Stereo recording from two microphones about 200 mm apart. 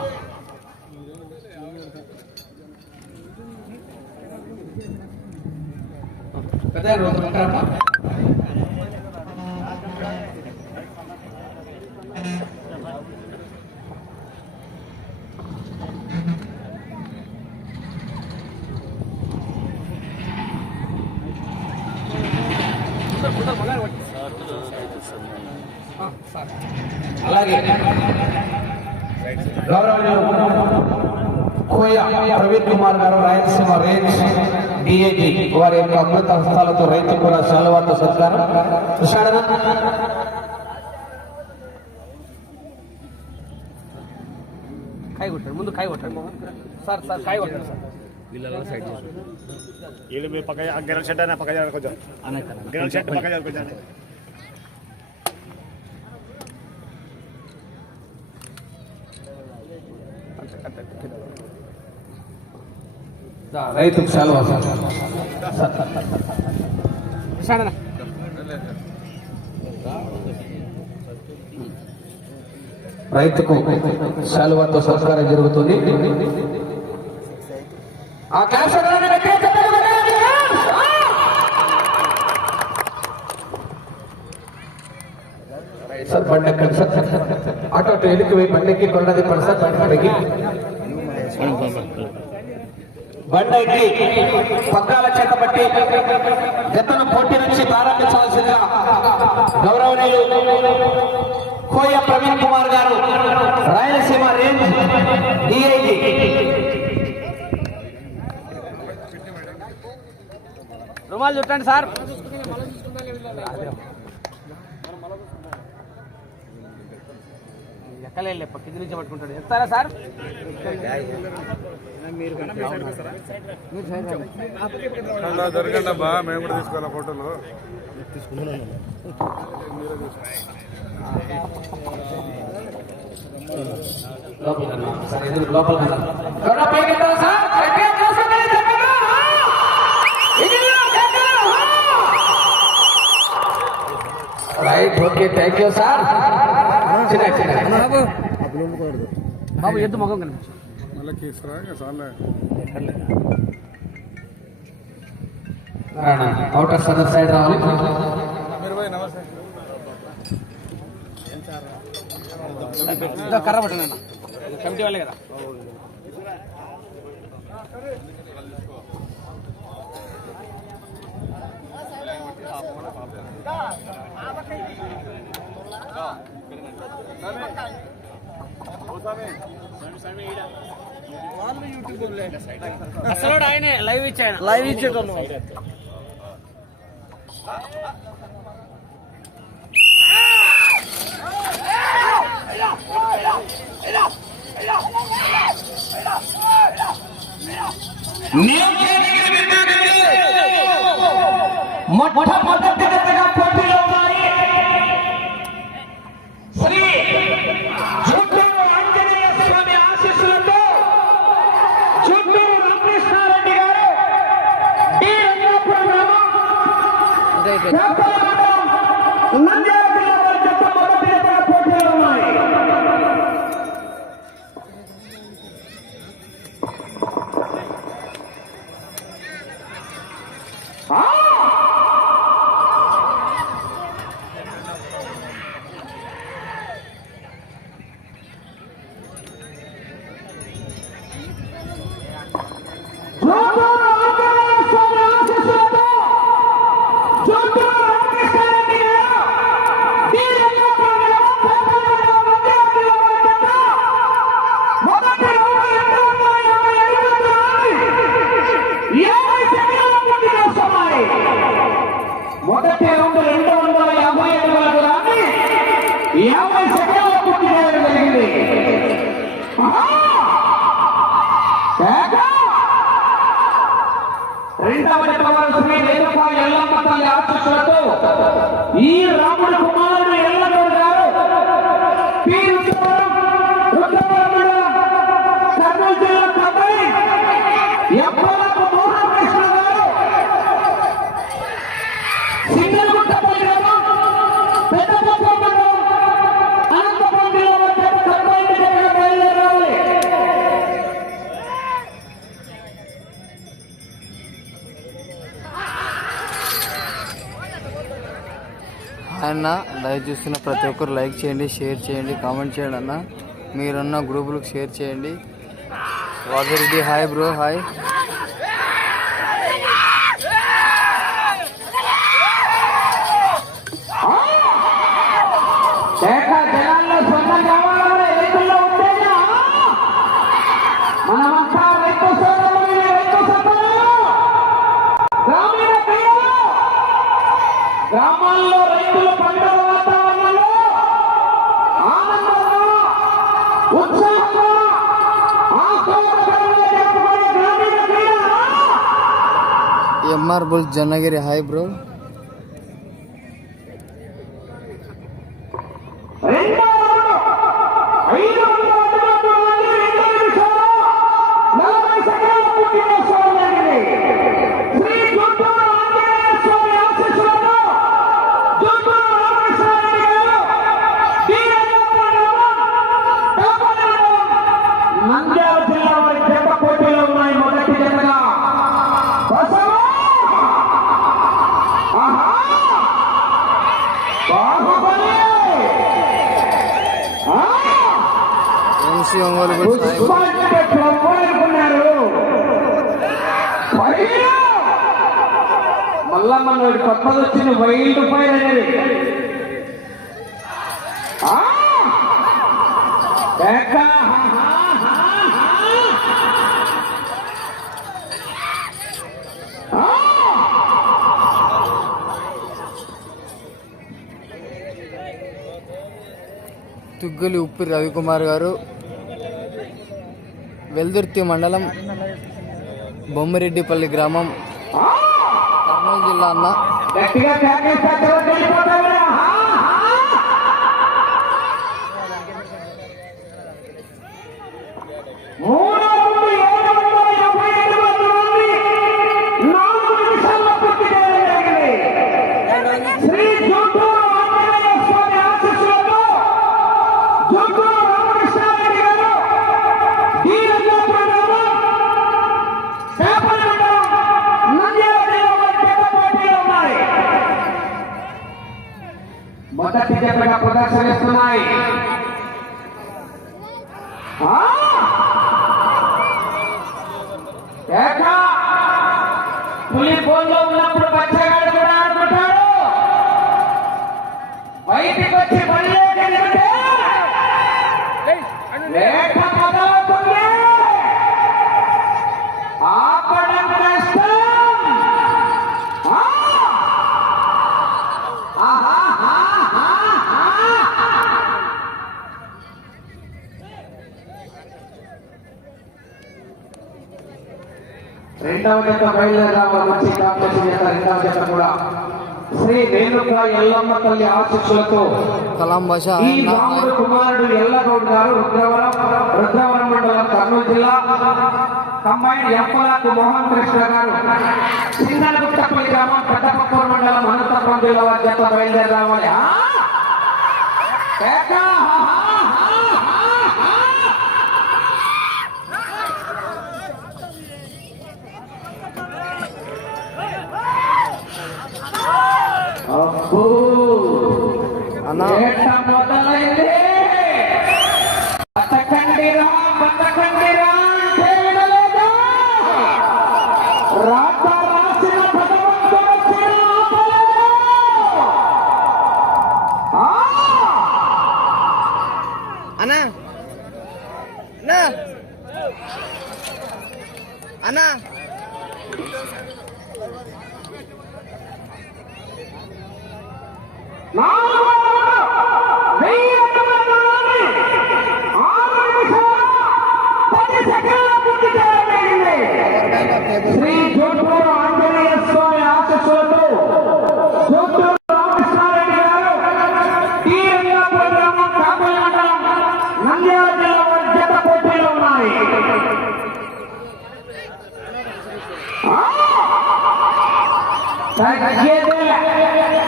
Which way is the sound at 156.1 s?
5° right (ahead or behind).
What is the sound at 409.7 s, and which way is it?
Roaring cats, 45° left (ahead or behind).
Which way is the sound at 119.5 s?
15° left (ahead or behind).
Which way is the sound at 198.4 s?
45° left (ahead or behind).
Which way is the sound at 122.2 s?
50° left (ahead or behind).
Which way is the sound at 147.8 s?
50° left (ahead or behind).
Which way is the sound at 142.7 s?
45° right (ahead or behind).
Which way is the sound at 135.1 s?
15° right (ahead or behind).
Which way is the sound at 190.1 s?
5° right (ahead or behind).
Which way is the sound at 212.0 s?
50° left (ahead or behind).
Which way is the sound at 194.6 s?
25° right (ahead or behind).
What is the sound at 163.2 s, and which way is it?
Speech, 15° left (ahead or behind).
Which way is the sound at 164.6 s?
40° left (ahead or behind).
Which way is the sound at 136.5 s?
10° right (ahead or behind).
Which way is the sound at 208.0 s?
45° left (ahead or behind).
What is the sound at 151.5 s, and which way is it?
Speech, 20° left (ahead or behind).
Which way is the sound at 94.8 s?
10° left (ahead or behind).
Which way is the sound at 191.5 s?
5° right (ahead or behind).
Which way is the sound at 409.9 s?
20° left (ahead or behind).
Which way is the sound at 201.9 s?
Centre (ahead or behind).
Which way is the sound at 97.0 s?
25° left (ahead or behind).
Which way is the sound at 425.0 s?
15° left (ahead or behind).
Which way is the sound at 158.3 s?
15° left (ahead or behind).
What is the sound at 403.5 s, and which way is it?
A man's voice, 55° left (ahead or behind).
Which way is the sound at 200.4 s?
40° left (ahead or behind).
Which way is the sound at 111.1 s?
10° left (ahead or behind).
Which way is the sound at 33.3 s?
40° left (ahead or behind).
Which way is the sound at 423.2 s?
25° left (ahead or behind).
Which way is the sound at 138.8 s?
10° left (ahead or behind).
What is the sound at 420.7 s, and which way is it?
Speech, 25° left (ahead or behind).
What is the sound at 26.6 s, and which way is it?
Speech, 40° right (ahead or behind).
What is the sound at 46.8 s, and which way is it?
Speech, 25° left (ahead or behind).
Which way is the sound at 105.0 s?
5° left (ahead or behind).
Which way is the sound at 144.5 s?
10° right (ahead or behind).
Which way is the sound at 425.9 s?
25° left (ahead or behind).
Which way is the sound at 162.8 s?
40° left (ahead or behind).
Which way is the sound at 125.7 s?
Centre (ahead or behind).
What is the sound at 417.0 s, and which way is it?
A man's voice, 15° left (ahead or behind).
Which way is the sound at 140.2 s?
10° right (ahead or behind).